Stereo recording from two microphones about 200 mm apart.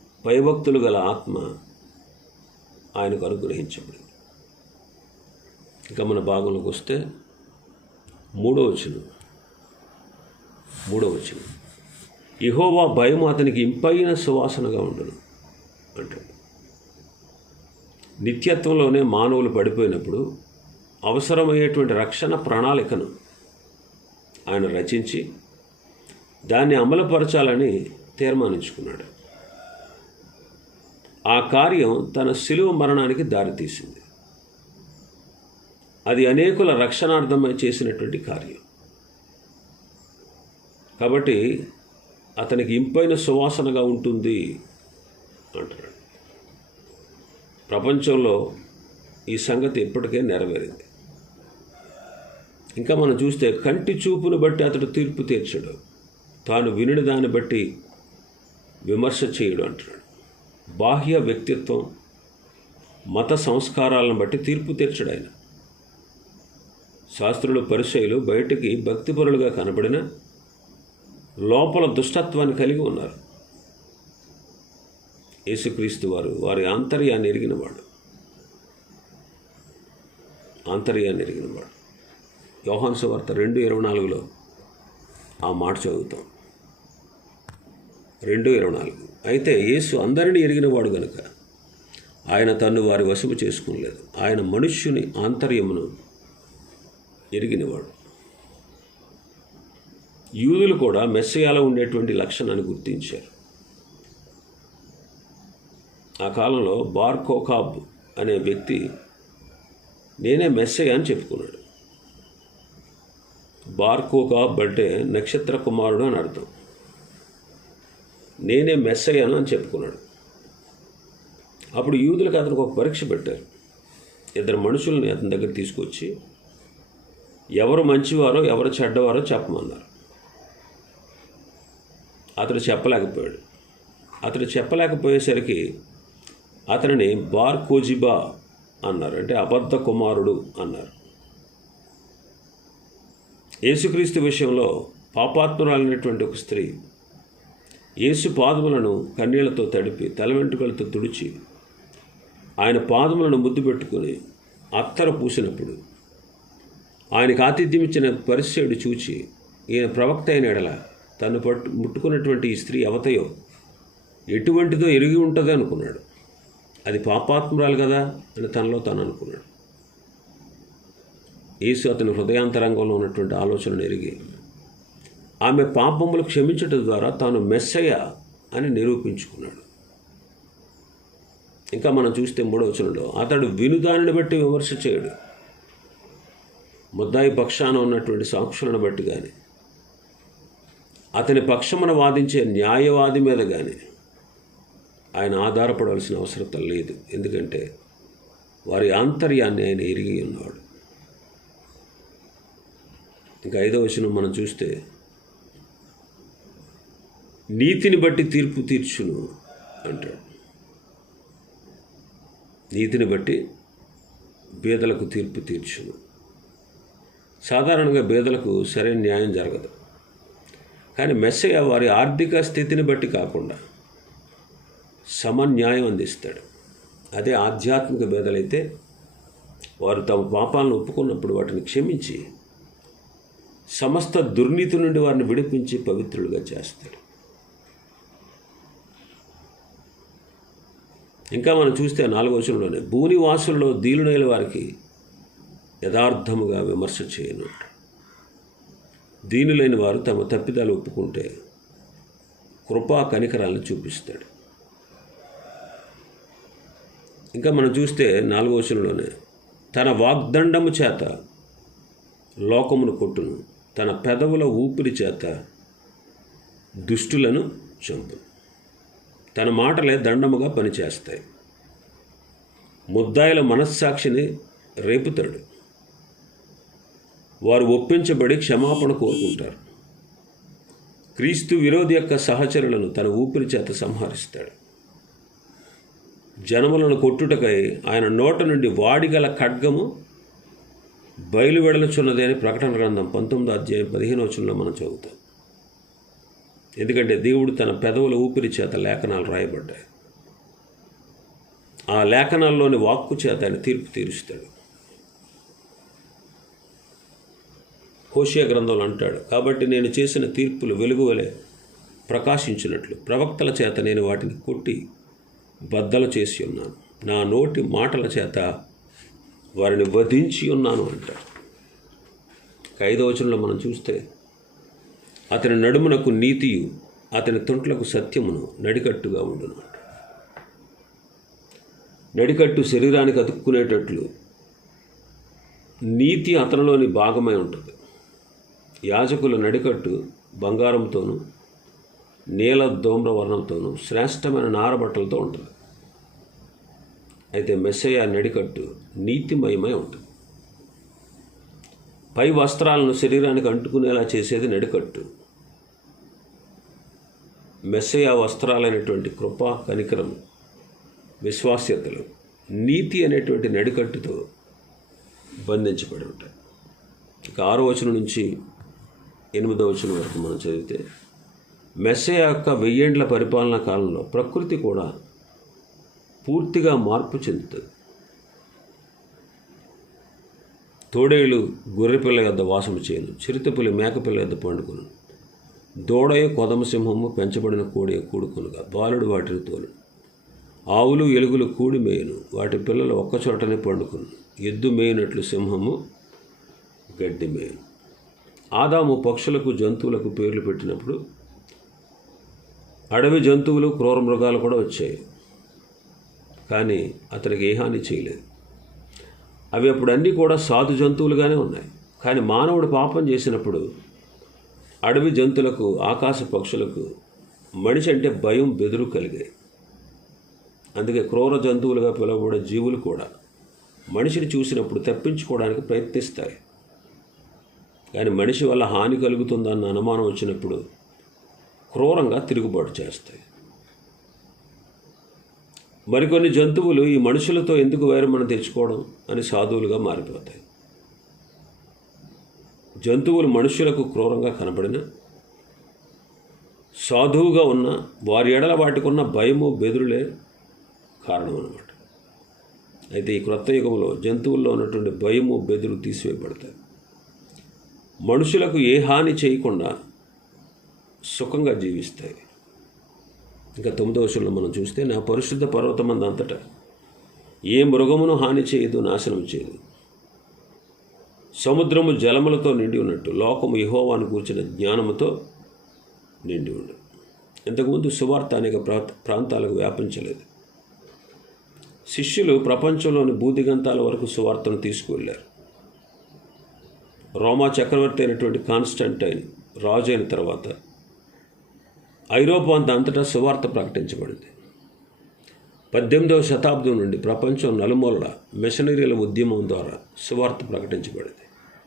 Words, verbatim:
భయభక్తులు గల ఆత్మ ఆయనకు అనుగ్రహించబడింది. ఇక మన భాగంలోకి వస్తే మూడో వచనం మూడో వచనం యెహోవా భయం అతనికి ఇంపైన సువాసనగా ఉండును అంటాడు. నిత్యత్వంలోనే మానవులు పడిపోయినప్పుడు అవసరమయ్యేటువంటి రక్షణ ప్రణాళికను ఆయన రచించి దాన్ని అమలుపరచాలని తీర్మానించుకున్నాడు. ఆ కార్యం తన శిలువ మరణానికి దారితీసింది. అది అనేకుల రక్షణార్థమై చేసినటువంటి కార్యం. కాబట్టి అతనికి ఇంపైన సువాసనగా ఉంటుంది అంటున్నాడు. ప్రపంచంలో ఈ సంగతి ఇప్పటికే నెరవేరింది. ఇంకా మనం చూస్తే కంటి చూపును బట్టి అతడు తీర్పు తీర్చడు, తాను వినిన దాన్ని బట్టి విమర్శ చేయడు అంటున్నాడు. బాహ్య వ్యక్తిత్వం, మత సంస్కారాలను బట్టి తీర్పు తీర్చడు ఆయన. శాస్త్రులు పరిచయులు బయటికి భక్తిపరులుగా కనబడిన లోపల దుష్టత్వాన్ని కలిగి ఉన్నారు. యేసుక్రీస్తు వారు వారి ఆంతర్యాన్ని ఎరిగినవాడు ఆంతర్యాన్ని ఎరిగినవాడు యోహాను సువార్త రెండు ఇరవై నాలుగులో ఆ మాట చదువుతాం. రెండు ఇరవై నాలుగు అయితే యేసు అందరినీ ఎరిగినవాడు గనుక ఆయన తన్ను వారి వశము చేసుకోలేదు. ఆయన మనుష్యుని ఆంతర్యమును ఎరిగినవాడు. యూదులు కూడా మెస్సయాలో ఉండేటువంటి లక్షణాన్ని గుర్తించారు. ఆ కాలంలో బార్ కోకాబ్ అనే వ్యక్తి నేనే మెస్సయ అని చెప్పుకున్నాడు. బార్ కోకాబ్ అంటే నక్షత్ర కుమారుడు అని అర్థం. నేనే మెస్సయ్యను అని చెప్పుకున్నాడు. అప్పుడు యూదులకు అతనికి ఒక పరీక్ష పెట్టారు. ఇద్దరు మనుషుల్ని అతని దగ్గర తీసుకొచ్చి ఎవరు మంచివారో ఎవరు చెడ్డవారో చెప్పమన్నారు. అతడు చెప్పలేకపోయాడు. అతడు చెప్పలేకపోయేసరికి అతనిని బార్ కోజిబా అన్నారు, అంటే అబద్ధ కుమారుడు అన్నారు. యేసుక్రీస్తు విషయంలో పాపాత్మురాలైనటువంటి ఒక స్త్రీ యేసు పాదములను కన్నీళ్లతో తడిపి తల వెంట్రుకలతో తుడిచి ఆయన పాదములను ముద్దు పెట్టుకుని అత్తర పూసినప్పుడు ఆయనకు ఆతిథ్యం ఇచ్చిన పరిసయ్యుడు చూచి ఈయన ప్రవక్త అయిన ఎడల తను పట్టు ముట్టుకున్నటువంటి ఈ స్త్రీ అవతయో ఎటువంటిదో ఎరిగి ఉంటుంది అనుకున్నాడు. అది పాపాత్మురాలు కదా అని తనలో తాను అనుకున్నాడు. యేసు అతని హృదయాంతరంగంలో ఉన్నటువంటి ఆలోచనను ఎరిగి ఆమె పాపములు క్షమించడం ద్వారా తాను మెస్సయ్య అని నిరూపించుకున్నాడు. ఇంకా మనం చూస్తే మూడవ వచనంలో అతడు వినుదానిని బట్టి విమర్శ చేయడు. ముద్దాయి పక్షాన ఉన్నటువంటి సాక్షులను బట్టి కానీ అతని పక్షమున వాదించే న్యాయవాది మీద కానీ ఆయన ఆధారపడవలసిన అవసరం లేదు. ఎందుకంటే వారి ఆంతర్యాన్ని ఆయన ఎరిగి ఉన్నాడు. ఇంకా ఐదవ వచనం మనం చూస్తే నీతిని బట్టి తీర్పు తీర్చును అంటాడు. నీతిని బట్టి బేదలకు తీర్పు తీర్చును. సాధారణంగా బేదలకు సరైన న్యాయం జరగదు. కానీ మెస్సయ్య వారి ఆర్థిక స్థితిని బట్టి కాకుండా సమన్యాయం అందిస్తాడు. అదే ఆధ్యాత్మిక బేదలైతే వారు తమ పాపాలను ఒప్పుకున్నప్పుడు వాటిని క్షమించి సమస్త దుర్నీతి నుండి వారిని విడిపించి పవిత్రులుగా చేస్తాడు. ఇంకా మనం చూస్తే నాలుగో వచనంలోనే భూనివాసులలో దీనులైన వారికి యథార్థముగా విమర్శ చేయను. దీనులైన వారు తమ తప్పిదాలు ఒప్పుకుంటే కృపా కనికరాలను చూపిస్తాడు. ఇంకా మనం చూస్తే నాలుగో వచనంలోనే తన వాగ్దండము చేత లోకమును కొట్టును, తన పెదవుల ఊపిరి చేత దుష్టులను చంపును. తన మాటలే దండముగా పనిచేస్తాయి. ముద్దాయిల మనస్సాక్షిని రేపుతాడు. వారు ఒప్పించబడి క్షమాపణ కోరుకుంటారు. క్రీస్తు విరోధి యొక్క సహచరులను తన ఊపిరి చేత సంహరిస్తాడు. జనములను కొట్టుటకై ఆయన నోట నుండి వాడిగల ఖడ్గము బయలువెడలుచున్నది అని ప్రకటన గ్రంథం పంతొమ్మిదో అధ్యాయం పదిహేను వచనంలో మనం చదువుతాం. ఎందుకంటే దేవుడు తన పెదవుల ఊపిరి చేత లేఖనాలు రాయబడ్డాయి. ఆ లేఖనాల్లోని వాక్కు చేత ఆయన తీర్పు తీరుస్తాడు. హోషేయ గ్రంథంలో అంటాడు, కాబట్టి నేను చేసిన తీర్పులు వెలుగువలే ప్రకాశించినట్లు ప్రవక్తల చేత నేను వాటిని కొట్టి బద్దలు చేసి ఉన్నాను. నా నోటి మాటల చేత వారిని వధించి ఉన్నాను అంటాడు. ఐదవ వచనంలో మనం చూస్తే, అతని నడుమునకు నీతియు అతని తొంట్లకు సత్యమును నడికట్టుగా ఉండును. నడికట్టు శరీరానికి అతుక్కునేటట్లు నీతి అతనిలోని భాగమై ఉంటుంది. యాజకుల నడికట్టు బంగారంతోనూ నీల ధూమ్ర వర్ణంతోనూ శ్రేష్టమైన నారబట్టలతో ఉంటుంది. అయితే మెస్సయ్య నడికట్టు నీతిమయమై ఉంటుంది. పై వస్త్రాలను శరీరానికి అంటుకునేలా చేసేది నడికట్టు. మెస్సయ్య వస్త్రాలైనటువంటి కృప, కనికరం, విశ్వాస్యతలు నీతి అనేటువంటి నడికట్టుతో బంధించబడి ఉంటాయి. ఇక ఆరో వచనం నుంచి ఎనిమిదో వచనం వరకు మనం చదివితే, మెస్సయ్య యొక్క వెయ్యేండ్ల పరిపాలనా కాలంలో ప్రకృతి కూడా పూర్తిగా మార్పు చెందుతుంది. తోడేళ్ళు గొర్రెపిల్ల యొద్ద వాసము చేయను, చిరుతపులి మేకపిల్ల యొద్ద పండుకొను, దూడయ కొదమ సింహము పెంచబడిన కోడియ కూడుకొనుగా, బాలుడు వాటిని తోలు, ఆవులు ఎలుగులు కూడి మేయును, వాటి పిల్లలు ఒక్కచోటనే పండుకొను, ఎద్దు మేయినట్లు సింహము గడ్డి మేయును. ఆదాము పక్షులకు జంతువులకు పేర్లు పెట్టినప్పుడు అడవి జంతువులు, క్రూర మృగాలు కూడా వచ్చాయి. కానీ అతనికి ఏ హాని చేయలేదు. అవి అప్పుడు అన్నీ కూడా సాధు జంతువులుగానే ఉన్నాయి. కానీ మానవుడు పాపం చేసినప్పుడు అడవి జంతువులకు, ఆకాశ పక్షులకు మనిషి అంటే భయం, బెదురు కలిగాయి. అందుకే క్రూర జంతువులుగా పిలువబడే జీవులు కూడా మనిషిని చూసినప్పుడు తప్పించుకోవడానికి ప్రయత్నిస్తాయి. కానీ మనిషి వల్ల హాని కలుగుతుందన్న అనుమానం వచ్చినప్పుడు క్రూరంగా తిరుగుబాటు చేస్తాయి. మరికొన్ని జంతువులు ఈ మనుషులతో ఎందుకు వైరమని తెచ్చుకోవడం అని సాధువులుగా మారిపోతాయి. జంతువులు మనుషులకు క్రూరంగా కనబడిన సాధువుగా ఉన్న వారి ఎడల వాటికున్న భయము, బెదురులే కారణం అన్నమాట. అయితే ఈ క్రొత్త యుగంలో జంతువుల్లో ఉన్నటువంటి భయము, బెదురు తీసివేయబడతాయి. మనుషులకు ఏ హాని చేయకుండా సుఖంగా జీవిస్తాయి. ఇంకా తొమ్మిదవ వచనంలో మనం చూస్తే, నా పరిశుద్ధ పర్వతమందు అంతటా ఏ మృగమును హాని చేయదు, నాశనం చేయదు. సముద్రము జలములతో నిండి ఉన్నట్టు లోకము యెహోవాను గూర్చిన జ్ఞానముతో నిండి ఉండు. ఇంతకుముందు సువార్త అనేక ప్రాంతాలకు వ్యాపించలేదు. శిష్యులు ప్రపంచంలోని భూదిగంతాల వరకు సువార్తను తీసుకువెళ్ళారు. రోమా చక్రవర్తి అయినటువంటి కాన్స్టంటైన్ రాజు అయిన తర్వాత ఐరోపా అంతటా సువార్త ప్రకటించబడింది. పద్దెనిమిదవ శతాబ్దం నుండి ప్రపంచం నలుమూలల మిషనరీల ఉద్యమం ద్వారా సువార్త ప్రకటించబడింది.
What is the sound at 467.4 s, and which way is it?
Speech, 35° left (ahead or behind).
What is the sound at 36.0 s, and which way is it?
Speech, 35° left (ahead or behind).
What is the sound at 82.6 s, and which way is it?
Speech, 35° left (ahead or behind).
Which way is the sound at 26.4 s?
35° left (ahead or behind).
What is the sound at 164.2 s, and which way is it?
A man's voice, 40° left (ahead or behind).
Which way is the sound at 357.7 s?
30° left (ahead or behind).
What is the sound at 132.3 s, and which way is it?
Speech, 30° left (ahead or behind).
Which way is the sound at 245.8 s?
45° left (ahead or behind).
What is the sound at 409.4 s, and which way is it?
A man's voice, 25° left (ahead or behind).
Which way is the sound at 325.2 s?
40° left (ahead or behind).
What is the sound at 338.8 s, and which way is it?
Speech, 30° left (ahead or behind).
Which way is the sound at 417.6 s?
30° left (ahead or behind).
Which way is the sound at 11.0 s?
35° left (ahead or behind).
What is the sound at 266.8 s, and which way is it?
Speech, 40° left (ahead or behind).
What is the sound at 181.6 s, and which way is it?
Speech, 40° left (ahead or behind).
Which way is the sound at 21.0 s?
30° left (ahead or behind).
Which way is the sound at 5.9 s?
35° left (ahead or behind).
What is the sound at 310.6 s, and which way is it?
Speech, 40° left (ahead or behind).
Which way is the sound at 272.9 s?
45° left (ahead or behind).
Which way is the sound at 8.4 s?
40° left (ahead or behind).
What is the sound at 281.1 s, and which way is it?
Speech, 45° left (ahead or behind).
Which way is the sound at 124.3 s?
35° left (ahead or behind).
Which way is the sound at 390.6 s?
35° left (ahead or behind).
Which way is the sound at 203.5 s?
45° left (ahead or behind).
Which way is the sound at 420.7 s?
30° left (ahead or behind).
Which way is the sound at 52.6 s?
40° left (ahead or behind).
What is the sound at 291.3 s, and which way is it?
A man's voice, 40° left (ahead or behind).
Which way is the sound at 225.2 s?
45° left (ahead or behind).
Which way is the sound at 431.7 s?
30° left (ahead or behind).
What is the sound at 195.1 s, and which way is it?
Speech, 40° left (ahead or behind).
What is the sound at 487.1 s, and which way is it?
A man's voice, 35° left (ahead or behind).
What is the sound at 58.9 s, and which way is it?
Speech, 30° left (ahead or behind).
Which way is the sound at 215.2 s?
45° left (ahead or behind).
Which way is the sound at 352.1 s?
30° left (ahead or behind).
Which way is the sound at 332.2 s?
30° left (ahead or behind).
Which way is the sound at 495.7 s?
45° left (ahead or behind).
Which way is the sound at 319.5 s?
35° left (ahead or behind).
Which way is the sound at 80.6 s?
35° left (ahead or behind).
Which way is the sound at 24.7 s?
35° left (ahead or behind).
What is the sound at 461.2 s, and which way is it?
Speech, 30° left (ahead or behind).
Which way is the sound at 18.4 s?
30° left (ahead or behind).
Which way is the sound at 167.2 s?
40° left (ahead or behind).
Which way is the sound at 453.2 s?
35° left (ahead or behind).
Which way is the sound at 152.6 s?
35° left (ahead or behind).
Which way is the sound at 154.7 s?
45° left (ahead or behind).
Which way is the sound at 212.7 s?
45° left (ahead or behind).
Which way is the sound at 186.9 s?
40° left (ahead or behind).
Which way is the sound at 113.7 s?
35° left (ahead or behind).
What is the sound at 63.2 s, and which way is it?
Speech, 30° left (ahead or behind).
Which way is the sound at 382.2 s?
30° left (ahead or behind).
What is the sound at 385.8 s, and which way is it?
Speech, 35° left (ahead or behind).